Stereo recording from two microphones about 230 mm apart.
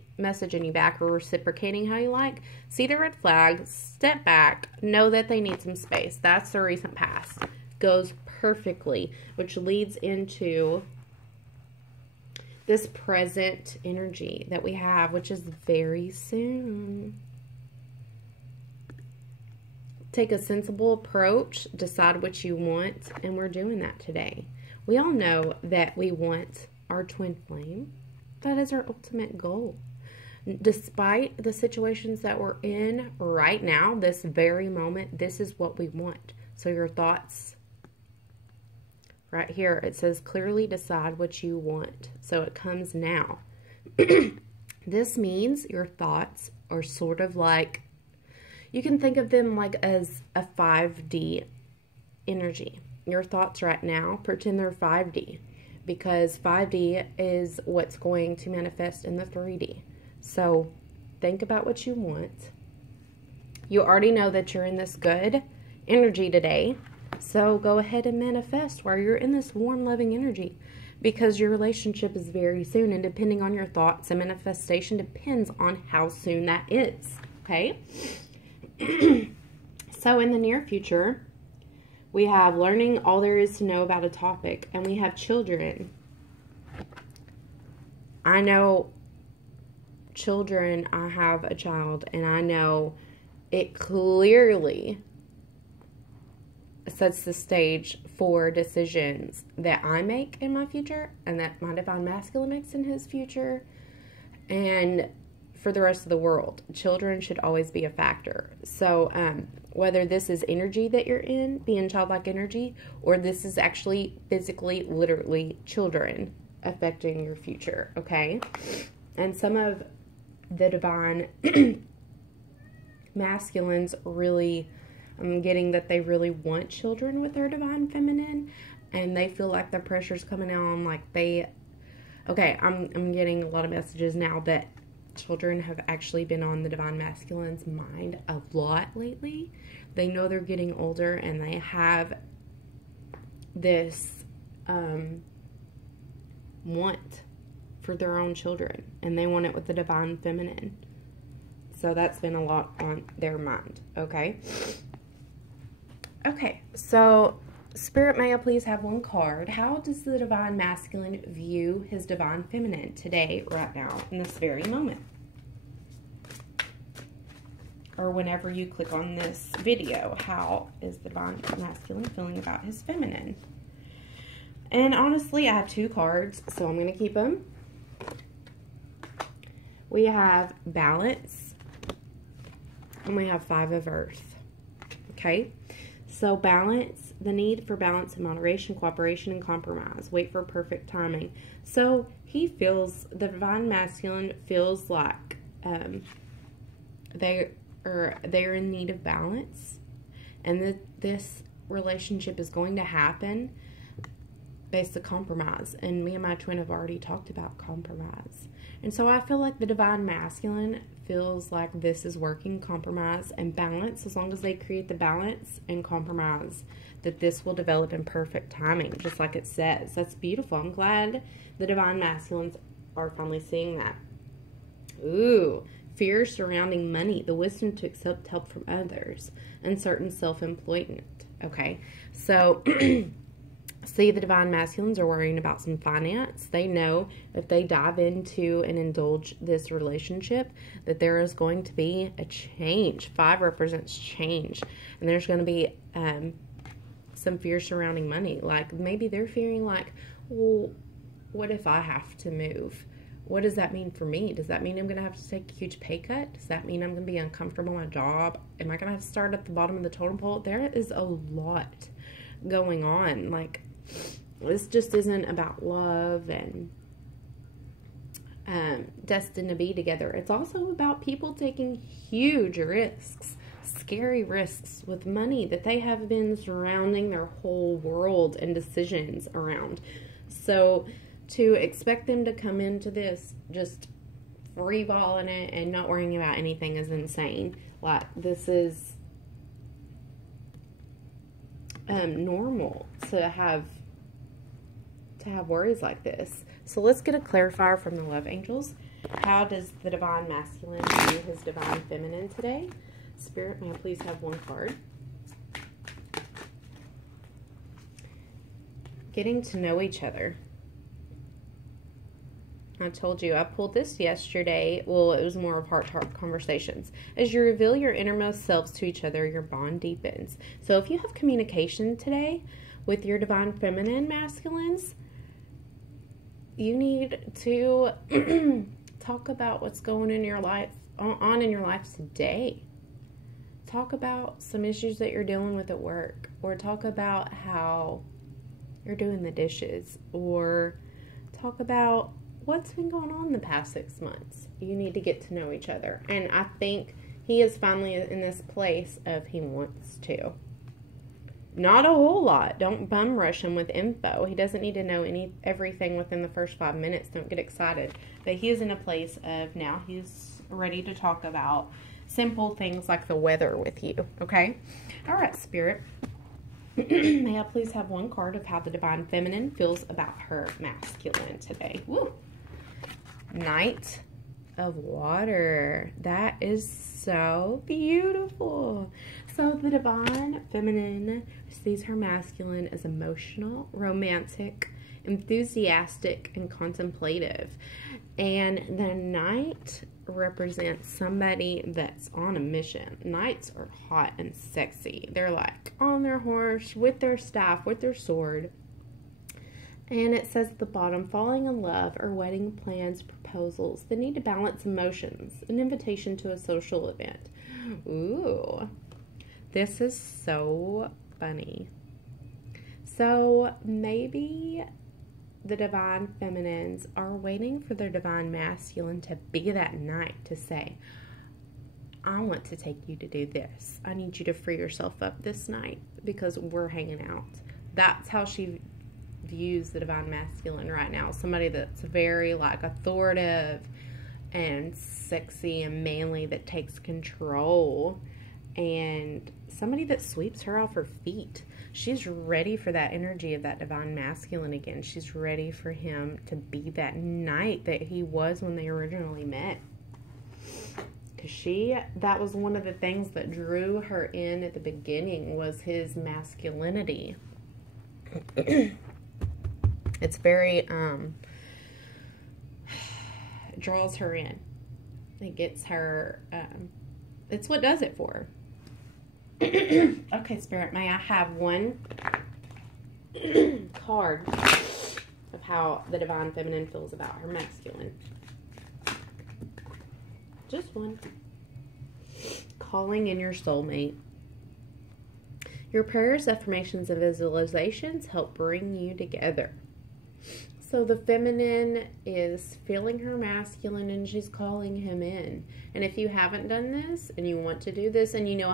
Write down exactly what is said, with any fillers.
messaging you back or reciprocating how you like, see the red flag, step back, know that they need some space. That's the recent past. Goes perfectly, which leads into this present energy that we have, which is very soon. Take a sensible approach, decide what you want, and we're doing that today. We all know that we want our twin flame. That is our ultimate goal. Despite the situations that we're in right now, this very moment, this is what we want. So your thoughts, right here, it says clearly decide what you want. So it comes now. This means your thoughts are sort of like, you can think of them like as a five D energy. Your thoughts right now, pretend they're five D, because five D is what's going to manifest in the three D. So think about what you want. You already know that you're in this good energy today. So go ahead and manifest where you're in this warm, loving energy, because your relationship is very soon. And depending on your thoughts, the manifestation depends on how soon that is. Okay? So in the near future, we have learning all there is to know about a topic, and we have children. I know children, I have a child, and I know it clearly sets the stage for decisions that I make in my future, and that my divine masculine makes in his future, and for the rest of the world. Children should always be a factor. So um, whether this is energy that you're in, being childlike energy, or this is actually physically, literally children affecting your future, okay? And some of the divine masculines really, I'm getting that they really want children with their divine feminine, and they feel like the pressure's coming on, like they, okay, I'm, I'm getting a lot of messages now that children have actually been on the divine masculine's mind a lot lately. They know they're getting older, and they have this um, want for their own children, and they want it with the divine feminine. So that's been a lot on their mind, okay? Okay, so Spirit, may I please have one card? How does the divine masculine view his divine feminine today, right now, in this very moment? Or whenever you click on this video, how is the divine masculine feeling about his feminine? And honestly, I have two cards, so I'm going to keep them. We have balance, and we have five of earth. Okay? So balance, the need for balance and moderation, cooperation, and compromise. Wait for perfect timing. So he feels, the divine masculine feels like um, they are, they're in need of balance. And that this relationship is going to happen based on compromise. And me and my twin have already talked about compromise. And so I feel like the divine masculine feels like this is working, compromise and balance. As long as they create the balance and compromise, that this will develop in perfect timing, just like it says. That's beautiful. I'm glad the divine masculines are finally seeing that. Ooh, fear surrounding money, the wisdom to accept help from others, uncertain self-employment. Okay, so see, the divine masculines are worrying about some finance. They know if they dive into and indulge this relationship, that there is going to be a change. Five represents change. And there's going to be um, some fear surrounding money. Like, maybe they're fearing like, well, what if I have to move? What does that mean for me? Does that mean I'm going to have to take a huge pay cut? Does that mean I'm going to be uncomfortable in my job? Am I going to have to start at the bottom of the totem pole? There is a lot going on. Like, this just isn't about love and um, destined to be together. It's also about people taking huge risks, scary risks with money that they have been surrounding their whole world and decisions around. So to expect them to come into this just free balling it and not worrying about anything is insane. Like, this is um, normal to have to have worries like this. So let's get a clarifier from the love angels. How does the divine masculine view his divine feminine today? Spirit, may I please have one card? Getting to know each other. I told you, I pulled this yesterday. Well, it was more of heart-to-heart conversations. As you reveal your innermost selves to each other, your bond deepens. So if you have communication today with your divine feminine masculines, you need to talk about what's going in your life, on in your life today. Talk about some issues that you're dealing with at work, or talk about how you're doing the dishes, or talk about what's been going on in the past six months. You need to get to know each other. And I think he is finally in this place of he wants to. Not a whole lot. Don't bum rush him with info. He doesn't need to know any everything within the first five minutes. Don't get excited. But he is in a place of now he's ready to talk about simple things like the weather with you. Okay? All right, Spirit. May I please have one card of how the divine feminine feels about her masculine today? Woo! Knight of Water. That is so beautiful. So the divine feminine sees her masculine as emotional, romantic, enthusiastic, and contemplative. And the Knight represents somebody that's on a mission. Knights are hot and sexy. They're like on their horse, with their staff, with their sword. And it says at the bottom, falling in love or wedding plans, proposals. They need to balance emotions. An invitation to a social event. Ooh. This is so funny. So maybe the divine feminines are waiting for their divine masculine to be that knight to say, I want to take you to do this. I need you to free yourself up this night because we're hanging out. That's how she views the divine masculine right now. Somebody that's very like authoritative and sexy and manly, that takes control, and somebody that sweeps her off her feet. She's ready for that energy of that divine masculine again. She's ready for him to be that knight that he was when they originally met. Because she, that was one of the things that drew her in at the beginning, was his masculinity. It's very, um, it draws her in. It gets her, um, it's what does it for her. Okay, Spirit, may I have one card of how the divine feminine feels about her masculine? Just one. Calling in your soulmate. Your prayers, affirmations, and visualizations help bring you together. So the feminine is feeling her masculine and she's calling him in. And if you haven't done this and you want to do this and you know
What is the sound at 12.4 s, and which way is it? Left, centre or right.
Speech, left.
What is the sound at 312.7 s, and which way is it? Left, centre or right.
Speech, left.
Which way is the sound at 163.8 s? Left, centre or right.
Left.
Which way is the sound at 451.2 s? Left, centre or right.
Left.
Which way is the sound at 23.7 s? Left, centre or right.
Left.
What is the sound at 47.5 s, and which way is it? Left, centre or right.
A woman's voice, left.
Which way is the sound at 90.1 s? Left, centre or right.
Left.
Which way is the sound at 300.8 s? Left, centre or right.
Centre.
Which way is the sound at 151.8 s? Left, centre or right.
Left.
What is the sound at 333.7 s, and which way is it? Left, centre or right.
A woman's voice, left.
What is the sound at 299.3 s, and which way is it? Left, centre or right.
A woman's voice, left.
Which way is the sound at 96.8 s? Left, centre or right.
Left.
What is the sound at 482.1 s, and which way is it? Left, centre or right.
Speech, left.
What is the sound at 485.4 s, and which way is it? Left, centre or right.
Speech, left.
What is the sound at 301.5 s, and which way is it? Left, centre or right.
A woman's voice, left.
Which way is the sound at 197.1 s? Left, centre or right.
Left.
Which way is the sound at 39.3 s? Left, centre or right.
Left.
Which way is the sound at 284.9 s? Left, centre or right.
Left.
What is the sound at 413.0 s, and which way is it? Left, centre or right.
A woman's voice, left.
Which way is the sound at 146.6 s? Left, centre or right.
Left.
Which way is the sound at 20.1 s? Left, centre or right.
Left.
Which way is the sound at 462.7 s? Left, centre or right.
Left.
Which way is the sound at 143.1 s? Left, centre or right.
Left.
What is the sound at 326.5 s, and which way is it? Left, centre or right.
Speech, left.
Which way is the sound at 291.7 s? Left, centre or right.
Left.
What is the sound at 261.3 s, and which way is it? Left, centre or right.
A woman's voice, left.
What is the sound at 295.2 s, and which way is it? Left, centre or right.
Speech, left.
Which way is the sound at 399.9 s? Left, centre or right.
Left.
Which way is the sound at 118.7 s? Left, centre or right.
Left.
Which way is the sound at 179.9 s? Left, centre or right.
Left.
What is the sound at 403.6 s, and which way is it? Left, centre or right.
A woman's voice, left.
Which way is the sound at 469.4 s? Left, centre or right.
Left.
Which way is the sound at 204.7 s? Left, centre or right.
Left.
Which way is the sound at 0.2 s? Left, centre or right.
Left.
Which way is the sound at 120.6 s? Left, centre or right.
Left.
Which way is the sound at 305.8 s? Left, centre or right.
Centre.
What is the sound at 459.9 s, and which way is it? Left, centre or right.
Speech, left.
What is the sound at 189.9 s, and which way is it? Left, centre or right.
A woman's voice, left.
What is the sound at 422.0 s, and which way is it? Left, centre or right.
A woman's voice, left.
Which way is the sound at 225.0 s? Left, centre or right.
Left.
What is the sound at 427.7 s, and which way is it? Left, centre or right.
A woman's voice, left.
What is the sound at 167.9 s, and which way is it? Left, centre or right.
A woman's voice, left.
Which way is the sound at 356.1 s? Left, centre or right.
Left.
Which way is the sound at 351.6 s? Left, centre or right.
Left.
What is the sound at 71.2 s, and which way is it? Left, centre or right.
A woman's voice, left.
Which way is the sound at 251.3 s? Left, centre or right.
Left.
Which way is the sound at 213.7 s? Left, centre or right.
Left.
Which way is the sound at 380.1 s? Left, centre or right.
Left.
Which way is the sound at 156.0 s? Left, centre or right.
Left.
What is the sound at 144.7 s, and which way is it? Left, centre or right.
A woman's voice, left.